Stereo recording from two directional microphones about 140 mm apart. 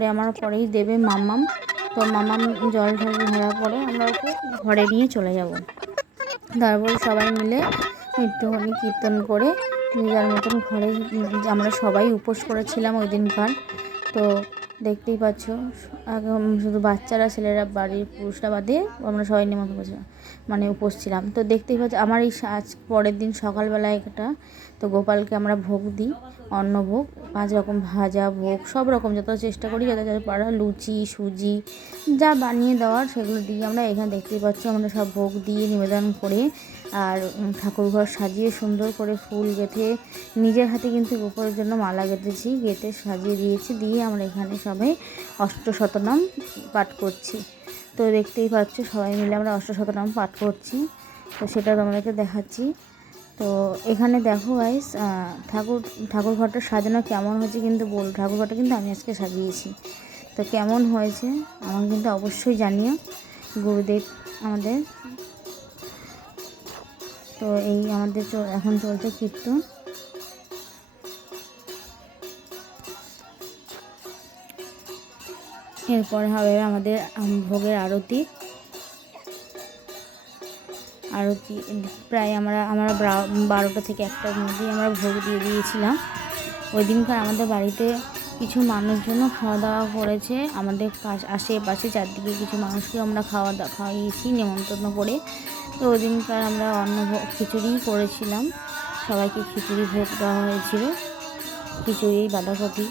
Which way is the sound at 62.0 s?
20° right (ahead or behind).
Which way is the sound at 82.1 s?
15° right (ahead or behind).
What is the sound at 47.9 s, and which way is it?
Wind chime, 15° right (ahead or behind).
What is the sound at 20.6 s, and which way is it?
A woman's voice, 25° right (ahead or behind).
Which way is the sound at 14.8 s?
25° right (ahead or behind).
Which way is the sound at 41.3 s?
15° right (ahead or behind).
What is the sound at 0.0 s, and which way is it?
A woman's voice, 30° right (ahead or behind).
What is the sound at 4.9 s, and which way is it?
Speech, 50° right (ahead or behind).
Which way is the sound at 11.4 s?
25° right (ahead or behind).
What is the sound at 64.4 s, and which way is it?
Speech, 10° right (ahead or behind).